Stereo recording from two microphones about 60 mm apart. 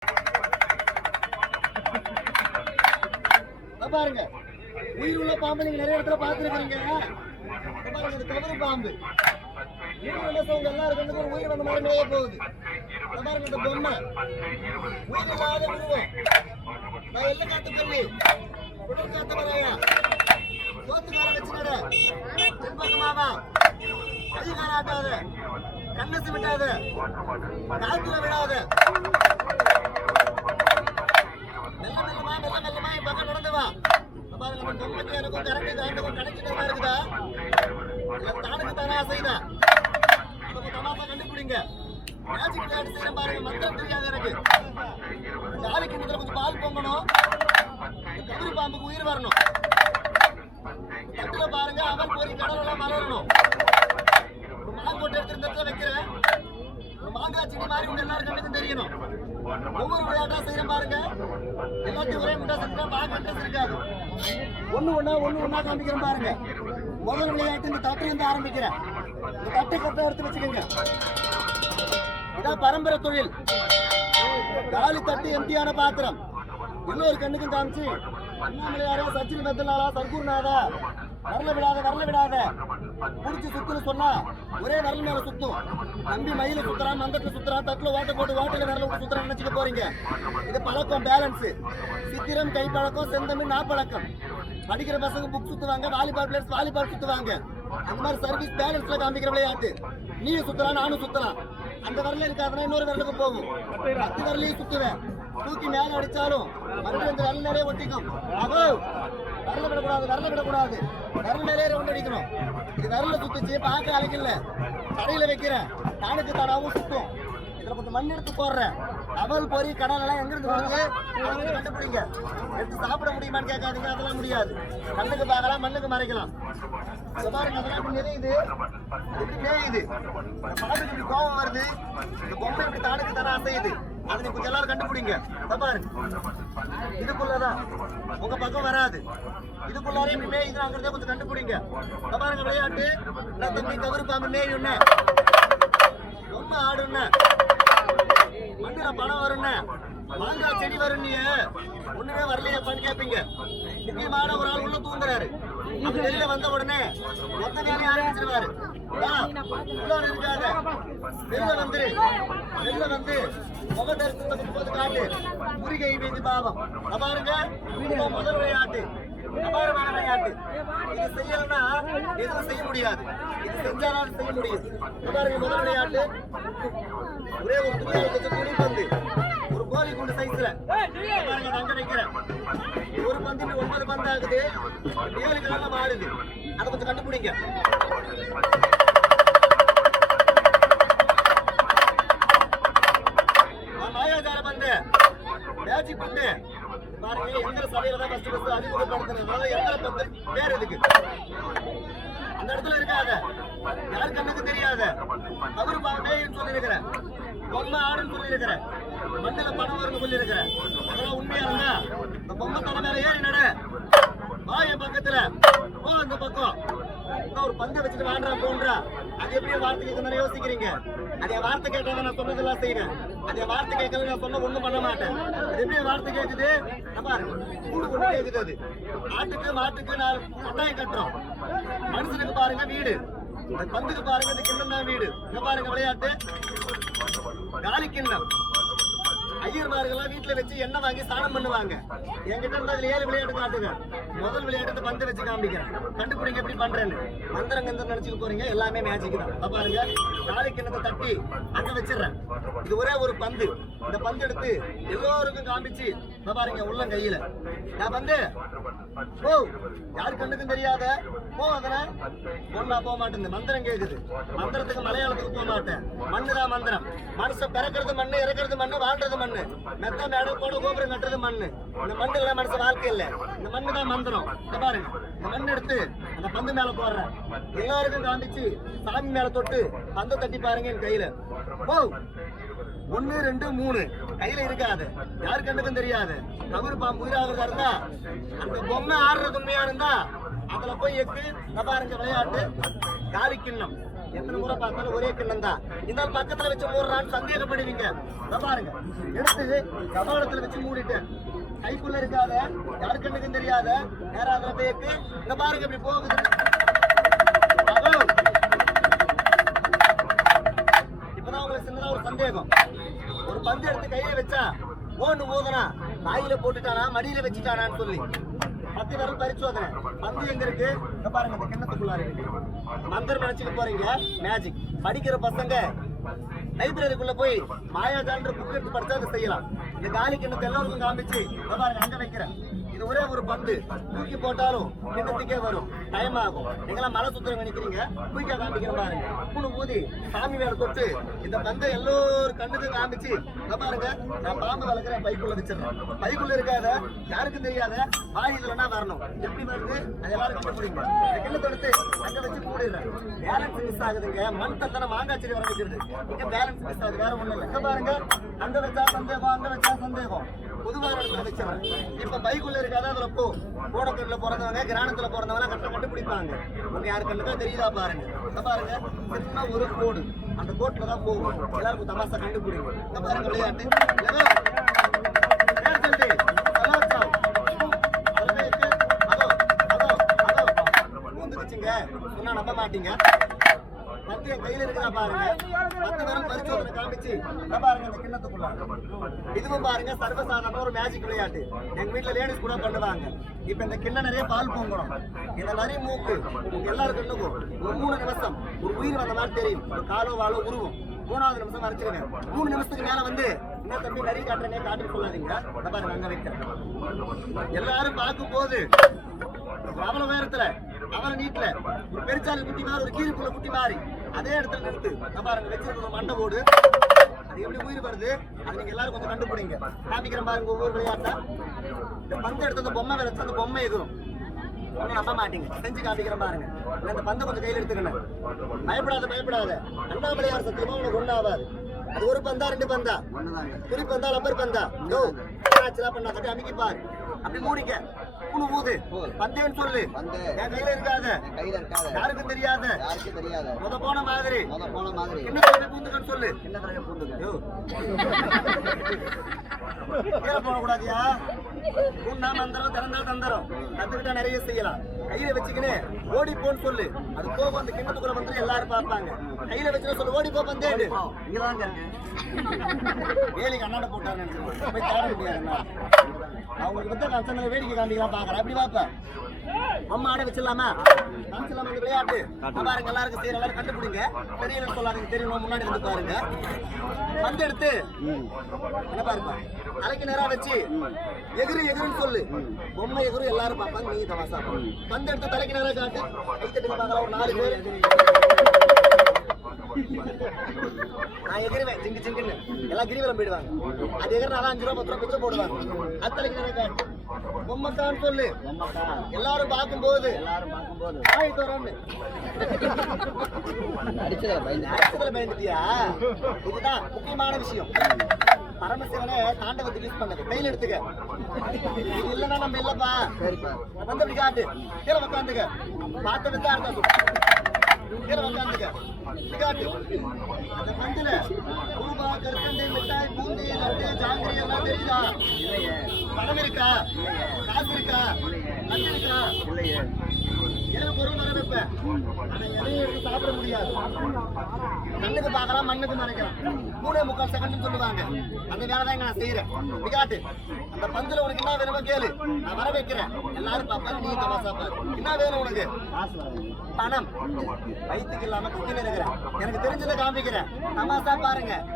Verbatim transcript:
பாருங்க, உயிர் உள்ள பாம்பு நீங்க நிறைய இடத்துல பாத்துருக்கீங்க. பாருங்க, கவரு பாம்பு உயிர் உள்ள சவுங்க எல்லாருக்கும் உயிர் வந்த மாதிரி நோய போகுது. பாருங்க, இந்த பொம்மை உயிர் இல்லாத உருவம். நான் எல்ல காத்து பண்ணி குடல் காத்த வரையா சோத்துக்கார வச்சுக்கிட தென்பக்கமாவா அதிகாரம் ஆட்டாத, கண்ணசு விட்டாத, காத்துல விடாத, மெல்ல மெல்லமா மெல்ல மெல்லமா என் பக்கம் நடந்து வா. பாருங்க, நம்ம பொம்மைக்கு எனக்கும் கரண்டி தாண்டவும் கணக்கிட்டு இருக்குதா, தானுக்கு தானே ஆசைதா. நம்ம தமாசா கண்டுபிடிங்க. மேஜிக் விளையாட்டு செய்யறேன் பாருங்க, மந்திரம் தெரியாது எனக்கு. நாளைக்கு முதல்ல கொஞ்சம் பால் பொங்கணும், கபரி பாம்புக்கு உயிர் வரணும். தட்டுல பாருங்க, அவன் போய் கடல் எல்லாம் மலரணும். ஒரு மாங்கோட்டை எடுத்து இந்த இடத்துல வைக்கிறேன். ஒரு மாங்காய் செடி மாதிரி உங்க எல்லாரும் கண்ணுக்கும் தெரியணும். ஒவ்வொரு விளையாட்டா செய்யறேன் பாருங்க, எல்லாத்தையும் ஒரே முட்டா செஞ்சா பார்க்க இன்ட்ரெஸ்ட் இருக்காது. ஒண்ணு ஒண்ணா ஒண்ணு ஒண்ணா காமிக்கிறேன் பாருங்க. முதல் விளையாட்டு இந்த தட்டுல இருந்து ஆரம்பிக்கிறேன். இந்த தட்டு கரெக்டா எடுத்து வச்சுக்கோங்க. இதான் பரம்பரை தொழில். காலி தட்டு எம்டியான பாத்திரம். இன்னொரு கண்ணுக்கும் காமிச்சு அண்ணாமலையாரா, சச்சின் பெத்தலாளா, சர்க்குருநாதா, வரல விடாத வரல விடாத புடிச்சு சுத்துன்னு சொன்னா ஒரே வரல மேல சுத்தும். தம்பி மயில சுத்துறான், மந்தத்துல சுத்துறான், தட்டுல ஓட்ட போட்டு ஓட்டையில வரல விட்டு சுத்துறான்னு நினைச்சுக்க போறீங்க. இது பழக்கம், பேலன்ஸ். சித்திரம், கைப்பழக்கம், செந்தமிழ், நாப்பழக்கம். படிக்கிற பசங்க புக் சுத்துவாங்க, வாலிபால் பிளேயர்ஸ் வாலிபால் சுத்துவாங்க. அந்த மாதிரி சர்வீஸ் பேலன்ஸ்ல காமிக்கிற விளையாட்டு. நீ சுத்தலாம், நானும் சுத்தலாம். அந்த வரல இருக்காதுன்னா இன்னொரு வரலுக்கு போகும். பத்து வரலையும் சுத்துவேன். தூக்கி மேல அடிச்சாலும் மறுபடியும் அந்த வரல நிறைய ஒட்டிக்கும். அதோ வரல விடக்கூடாது, வரல விடக்கூடாது, வரல நிறைய ரவுண்ட் அடிக்கணும். இது வரல சுத்துச்சு, பார்க்க அழைக்கல. கடையில வைக்கிறேன், நானுக்கு தானாவும் சுத்தும். இதுல கொஞ்சம் மண் எடுத்து போடுறேன். அவல் பொறி கடல் எல்லாம் எங்க இருந்து வருது கண்டுபிடிங்க. எடுத்து சாப்பிட முடியுமான்னு கேட்காதீங்க, அதெல்லாம் முடியாது. கண்ணுக்கு பார்க்கலாம், மண்ணுக்கு மறைக்கலாம். பாருங்க, அதெல்லாம் நிறையுது, எப்படி மேயுது. பாட்டுக்கு இப்படி கோபம் வருது, இந்த பொம்மை இப்படி தானுக்கு தானே அசையுது. அதை நீங்க கொஞ்சம் எல்லாரும் கண்டுபிடிங்க. பாருங்க, இதுக்குள்ளதான் உங்க பக்கம் வராது. இதுக்குள்ளாரே இப்படி மேயுதுங்கிறத கொஞ்சம் கண்டுபிடிங்க. பாருங்க, விளையாட்டு தம்பி கவரு பாம்பு மேயுன்னு பொம்மை ஆடுன்னு மண்ணுல பணம் வரும்னு மாங்காய் செடி வரும். நீ ஒண்ணுமே வரலையாப்பான்னு கேட்பீங்க. முக்கியமான ஒரு ஆள் உள்ள தூங்குறாரு. அப்ப வெளியில வந்த உடனே மொத்த வேலையை ஆரம்பிச்சிருவாரு. உள்ள இருக்காது, வெளில வந்துரு, வெளில வந்து முகத்தரிசனத்தை முப்பது காட்டு முருகை மீது பாவம். பாருங்க, முதல் விளையாட்டு அபாரமான விளையாட்டு. இது செய்யலன்னா எதுவும் செய்ய முடியாது. இது செஞ்சாலும் செய்ய முடியும். பாருங்க, முதல் விளையாட்டு ஒரே ஒரு துணியை வச்சு துணி பந்து, ஒரு கோழி குண்டு சைஸ்ல பாருங்க அங்க வைக்கிறேன். ஒரு பந்து இப்படி ஒன்பது பந்து ஆகுது, ஏழு கிலோ மாறுது. அதை கொஞ்சம் கண்டுபிடிங்க. மாயாஜால பந்து, மேஜிக் பந்து பாருங்க. எந்திர சபையில தான் ஃபர்ஸ்ட் ஃபர்ஸ்ட் அறிமுகப்படுத்துறதுனால எந்திர பந்து பேர் எதுக்கு அந்த இடத்துல இருக்காத, யாரு கண்ணுக்கு தெரியாத. அவரு மேயின்னு சொல்லி இருக்கிறேன், பொம்மை ஆடுன்னு சொல்லி இருக்கிறேன், மண்ணில பணம் வரும்னு சொல்லி இருக்கிறேன். அதெல்லாம் உண்மையா இருந்தா இந்த பொம்மை தலை மேல ஏறி நட, வாய பக்கத்துல போ. அந்த பக்கம் ஒரு பந்தை வச்சுட்டு வாண்டா போன்றா. அது எப்படியே வார்த்தை கேட்க யோசிக்கிறீங்க. அதே வார்த்தை கேட்டாதான் நான் சொன்னதெல்லாம் செய்வேன். அதே வார்த்தை கேட்கல நான் சொன்ன ஒண்ணும் பண்ண மாட்டேன். அது எப்படியே வார்த்தை கேட்குது பாரு, கூடு கொண்டு கேட்குது. அது ஆட்டுக்கு மாட்டுக்கு நான் கட்டாயம் கட்டுறோம். மனுஷனுக்கு பாருங்க வீடு, பந்துக்கு பாருங்க இந்த கிண்ணம் தான் வீடு. இந்த பாருங்க விளையாட்டு காலி கிண்ணம். ஐயர்மார்கள்லாம் வீட்டுல வச்சு எண்ணெய் வாங்கி ஸ்நானம் பண்ணுவாங்க. என்கிட்ட இருந்து அதுல ஏழு விளையாட்டு காட்டுங்க. முதல் விளையாட்டு பந்து வச்சு காமிக்கிறேன், கண்டுபிடிங்க எப்படி பண்றேன்னு. மந்திரம் கந்தம் நினைச்சுக்க போறீங்க, எல்லாமே மேஜிக் தான். பாருங்க, காலி கிண்ணத்தை தட்டி அங்க வச்சிடறேன். இது ஒரே ஒரு பந்து. இந்த பந்து எடுத்து எல்லோருக்கும் காமிச்சு பாருங்க உள்ள கையில நான் வந்து ஓ யாரு கண்ணுக்கும் தெரியாத போ. அதனால ஒன்னா போக மாட்டேன். மந்திரம் கேக்குது, மந்திரத்துக்கு மலையாளத்துக்கு போக மாட்டேன். மண்ணுதான் மந்திரம். மனுஷ பிறக்கிறது மண்ணு, இறக்கிறது மண்ணு, வாழ்றது மண்ணு, மெத்த மேடம் போட கோபுரம் கட்டுறது மண்ணு. இந்த மண்ணு இல்ல மனுஷ வாழ்க்கை இல்ல, இந்த மண்ணு தான் மந்திரம். பாருங்க, இந்த மண் எடுத்து அந்த பந்து மேல போடுறேன். எல்லாருக்கும் காமிச்சு சாமி மேல தொட்டு பந்தை தட்டி பாருங்க என் கையில. ஓ ஒன்னு ரெண்டு மூணு கையில இருக்காது, யாரு கண்ணுக்கும் தெரியாது. கபர் பாம்பு உயிராகிறதா இருந்தா அந்த பொம்மை ஆடுறது உண்மையா இருந்தா அதுல போய் எக்கு பாருங்க விளையாட்டு காலி கிண்ணம். எத்தனை முறை பார்த்தாலும் ஒரே கிண்ணம் தான். இந்த பக்கத்துல வச்சு மூடுறான்னு சந்தேகப்படுவீங்க. பாருங்க எடுத்து கபாலத்துல வச்சு மூடிட்டு கைக்குள்ள இருக்காத, யாரு கண்ணுக்கும் தெரியாத நேரம் அதுல போய் எக்கு இந்த பாருங்க இப்படி போகுது. இப்பதான் உங்களுக்கு சின்னதா ஒரு சந்தேகம். ஒரு பந்து எடுத்து கையில வச்சா ஓன்னு போதுனா வாயில போட்டுட்டானா மடியில வச்சுட்டானான்னு சொல்லி பத்து விரல் பரிசோதனை. பந்து எங்க இருக்கு பாருங்க, அந்த கிண்ணத்துக்குள்ளார இருக்கு. மந்திரம் நினைச்சுட்டு போறீங்க மேஜிக். படிக்கிற பசங்க லைப்ரரிக்குள்ள போய் மாயாஜான்ற புக் எடுத்து படிச்சா அதை செய்யலாம். இந்த காலி கிண்ணத்தை எல்லாருக்கும் காமிச்சு பாருங்க அங்க வைக்கிறேன். இது ஒரே ஒரு பந்து தூக்கி போட்டாலும் கிண்ணத்துக்கே வரும், டைம் ஆகும். எங்கெல்லாம் மலை சுத்திரம் நினைக்கிறீங்க தூக்கி காமிக்கிற பாருங்க. மூணு ஊதி சாமி மேல தொட்டு இந்த பந்தை எல்லோரும் கண்ணுக்கு காமிச்சு பாருங்க நான் பாம்பு வளர்க்குறேன் பைக்குள்ள வச்சிடறேன். பைக்குள்ள இருக்காத, யாருக்கும் தெரியாத, வாய் இதுலன்னா வரணும். எப்படி வருது அது எல்லாரும் கிட்ட முடியுங்க. இந்த கிண்ணத்தை எடுத்து அங்க வச்சு மூடிடுறேன். பேலன்ஸ் மிஸ் ஆகுதுங்க. மண் தந்தன மாங்காய் செடி வர வைக்கிறது இங்க பேலன்ஸ் மிஸ் ஆகுது, வேற ஒண்ணும் இல்லை. பாருங்க அங்க வச்சா சந்தேகம், அங்க வச்சா சந்தேகம். பொதுவான இடத்துல வச்சிடறேன். இப்ப பைக்குள்ள இருக்காத அதுல போ. கோடக்கல்ல பிறந்தவங்க கிராமத்துல பிறந்தவங்க கஷ்டப்பட்டு பிடிப்பாங்க. உங்க யாரு கண்ணுக்கா தெரியுதா பாருங்க. பாருங்க சின்ன ஒரு கோடு, அந்த கோட்ல தான் போகும். எல்லாருக்கும் தமாசா கண்டுபிடிங்க. பாருங்க விளையாட்டு சொன்னா நம்ப மாட்டீங்க. பத்து என் கையில இருக்குதா பாருங்க. பத்து பேரும் பரிசோதனை காமிச்சு பாருங்க இந்த கிண்ணத்துக்குள்ள. இதுவும் பாருங்க சர்வசாதாரண ஒரு மேஜிக் விளையாட்டு. எங்க வீட்டுல லேடிஸ் கூட பண்ணுவாங்க. இப்ப இந்த கிண்ணம் நிறைய பால் பொங்கணும். இந்த நரி மூக்கு எல்லாரும் கண்ணுக்கும் ஒரு மூணு நிமிஷம் ஒரு உயிர் வந்த மாதிரி தெரியும். ஒரு காலோ வாழோ உருவும். மூணாவது நிமிஷம் வரைச்சிருங்க. மூணு நிமிஷத்துக்கு மேல வந்து என்ன தம்பி நரி காட்டுறனே காட்டி சொல்லாதீங்க. பாருங்க அங்க வைக்கிறேன். எல்லாரும் பார்க்கும் போது அவ்வளவு நேரத்துல அவரை நீட்ல ஒரு பெருச்சாலி குட்டி மாதிரி ஒரு கீரிப்புள்ள குட்டி மாதிரி அதே இடத்துல நிறுத்து. பாருங்க வச்சிருக்கிற மண்டை ஓடு அது எப்படி உயிர் வருது அது நீங்க எல்லாரும் கொஞ்சம் கண்டுபிடிங்க. காமிக்கிற பாருங்க ஒவ்வொரு விளையாட்டா. இந்த பந்து எடுத்து அந்த பொம்மை வச்சு அந்த பொம்மை எதுவும் நம்ப மாட்டீங்க. செஞ்சு காமிக்கிற பாருங்க. இந்த பந்தை கொஞ்சம் கையில் எடுத்துக்கணும். பயப்படாத பயப்படாத. அண்ணாமலையார் சத்தியமா உனக்கு ஒண்ணு ஆகாது. அது ஒரு பந்தா ரெண்டு பந்தா குறி பந்தா ரப்பர் பந்தா பண்ணா கட்டி அமைக்கி பாரு. அப்படி மூடிக்க புழு ஊது பந்தேன்னு சொல்லு. என் கையில இருக்காத, யாருக்கும் தெரியாத, முத போன மாதிரி என்ன பூந்துக்கன்னு சொல்லு. கீழே போகக்கூடாதியா. உன்னா மந்திரம் திறந்தா தந்திரம் கத்துக்கிட்டா நிறைய செய்யலாம். கையில வச்சுக்கினு ஓடி போன்னு சொல்லு. அது போகும் அந்த கிண்ணத்துக்குள்ள வந்து எல்லாரும் பார்ப்பாங்க. கையில வச்சுன்னு சொல்லு ஓடி போ பந்தேடு. இங்கதாங்க வேலிக்கு அண்ணாண்ட போட்டாரு போய் தேட முடியாதுண்ணா. நான் உங்களுக்கு வந்து கன்சர்ல வேடிக்கை காமிக்கலாம் பாக்குறேன். அப்படி பாப்பேன் அம்மா ஆட வச்சிடலாமா? காமிச்சிடலாமா இந்த விளையாட்டு? பாருங்க எல்லாருக்கும் செய்யற எல்லாரும் கண்டுபிடிங்க. தெரியலன்னு சொல்லாதீங்க, தெரியணும் முன்னாடி வந்து பாருங்க. பந்து எடுத்து என்ன பாருங்க தலைக்கு நேரா வச்சு எதிரு எதிர்ன்னு சொல்லு. பொம்மை எதிரும் எல்லாரும் பார்ப்பாங்க. நீ தமாசா பந்து எடுத்து தலைக்கு நேரா காட்டு. கைத்தட்டி பார்க்கலாம் ஒரு நாலு பேர். நான் எகிருவேன் சிங்கு சிங்குன்னு எல்லாம் கிரிவலம் போயிடுவாங்க. அது எகிரினாலும் அஞ்சு ரூபா பத்து ரூபா பிச்சை போடுவாங்க. அது தலைக்கு நேரா காட்டு. பொம்மைக்கான்னு சொல்லு. எல்லாரும் பார்க்கும் போது ஆய் தோறன்னு அடிச்சதுல பயந்துட்டியா? இதுதான் முக்கியமான விஷயம். பரமசிவனை தாண்டவத்துக்கு யூஸ் பண்ணது. கையில் எடுத்துக்க. இது இல்லைன்னா நம்ம இல்லப்பா வந்து அப்படி காட்டு. கீழே உட்காந்துக்க. பார்த்த வச்சா அர்த்தம் கீழே உட்காந்துக்க. காட்டு அந்த பந்துல ரூபா கற்கண்டை மிட்டாய் பூந்தி லட்டு ஜாங்கிரி எல்லாம் தெரியுதா? பணம் இருக்கா? காசு இருக்கா? லட்டு இருக்கா? இல்லையே. ஏழு பொருள் வர வைப்பேன். ஆனா எதையும் எடுத்து சாப்பிட முடியாது. கண்ணுக்கு பாக்கலாம் மண்ணுக்கு மறைக்கலாம். மூணே முக்கால் செகண்ட் சொல்லுவாங்க. அந்த வேலைதான் நான் செய்யறேன். காட்டு அந்த பந்துல உனக்கு என்ன வேணுமோ கேளு. நான் வர வைக்கிறேன். எல்லாரும் பாப்பாரு. நீ தமாசா பாரு. என்ன வேணும் உனக்கு? பணம். வயிற்றுக்கு இல்லாம குத்தின்னு இருக்கிறேன். எனக்கு தெரிஞ்சதை காமிக்கிறேன். தமாசா பாருங்க.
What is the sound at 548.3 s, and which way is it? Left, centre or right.
Speech, centre.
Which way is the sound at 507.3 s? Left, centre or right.
Centre.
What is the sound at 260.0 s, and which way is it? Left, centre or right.
A man's voice, centre.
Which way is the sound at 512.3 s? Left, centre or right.
Left.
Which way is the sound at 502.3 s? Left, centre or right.
Centre.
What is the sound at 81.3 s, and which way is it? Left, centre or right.
A man's voice, left.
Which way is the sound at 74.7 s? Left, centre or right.
Right.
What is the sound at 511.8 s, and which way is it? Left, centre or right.
Speech, centre.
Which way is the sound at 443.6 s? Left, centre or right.
Right.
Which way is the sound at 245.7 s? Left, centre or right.
Centre.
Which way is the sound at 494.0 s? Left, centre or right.
Left.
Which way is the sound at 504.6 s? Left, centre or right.
Left.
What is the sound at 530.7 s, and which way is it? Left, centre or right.
A man's voice, left.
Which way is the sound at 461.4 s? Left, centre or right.
Left.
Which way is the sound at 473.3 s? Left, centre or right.
Centre.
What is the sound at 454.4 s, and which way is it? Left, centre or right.
Speech, right.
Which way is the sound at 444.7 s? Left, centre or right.
Centre.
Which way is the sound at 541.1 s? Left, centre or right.
Centre.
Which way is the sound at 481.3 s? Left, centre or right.
Left.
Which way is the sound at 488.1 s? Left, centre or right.
Centre.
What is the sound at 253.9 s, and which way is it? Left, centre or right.
A man's voice, centre.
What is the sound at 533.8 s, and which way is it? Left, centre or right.
Speech, centre.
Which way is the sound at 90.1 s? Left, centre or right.
Centre.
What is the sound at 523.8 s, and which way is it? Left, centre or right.
A man's voice, centre.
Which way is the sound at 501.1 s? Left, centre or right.
Left.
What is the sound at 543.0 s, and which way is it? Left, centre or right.
Speech, centre.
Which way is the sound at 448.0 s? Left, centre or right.
Centre.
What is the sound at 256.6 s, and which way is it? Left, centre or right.
A man's voice, centre.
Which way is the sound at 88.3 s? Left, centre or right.
Centre.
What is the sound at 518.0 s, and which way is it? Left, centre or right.
A man's voice, left.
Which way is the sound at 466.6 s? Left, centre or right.
Centre.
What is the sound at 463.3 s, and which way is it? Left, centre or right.
A man's voice, centre.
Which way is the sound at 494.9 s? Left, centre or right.
Centre.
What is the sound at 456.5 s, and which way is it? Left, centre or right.
Speech, right.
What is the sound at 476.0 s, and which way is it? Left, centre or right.
A man's voice, centre.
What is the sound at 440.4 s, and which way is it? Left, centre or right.
A man's voice, left.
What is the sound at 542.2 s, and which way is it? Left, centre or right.
A man's voice, centre.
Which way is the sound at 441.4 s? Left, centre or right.
Centre.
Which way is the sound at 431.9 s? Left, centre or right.
Centre.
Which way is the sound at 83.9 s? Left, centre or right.
Left.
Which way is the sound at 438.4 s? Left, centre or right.
Right.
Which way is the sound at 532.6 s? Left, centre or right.
Left.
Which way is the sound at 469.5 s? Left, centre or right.
Right.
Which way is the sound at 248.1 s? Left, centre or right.
Centre.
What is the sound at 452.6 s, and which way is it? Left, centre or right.
A man's voice, left.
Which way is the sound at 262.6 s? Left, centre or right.
Centre.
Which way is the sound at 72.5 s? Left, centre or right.
Right.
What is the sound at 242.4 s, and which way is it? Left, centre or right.
Speech, centre.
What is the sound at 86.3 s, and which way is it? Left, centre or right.
Speech, centre.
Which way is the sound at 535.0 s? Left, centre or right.
Centre.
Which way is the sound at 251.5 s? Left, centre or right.
Centre.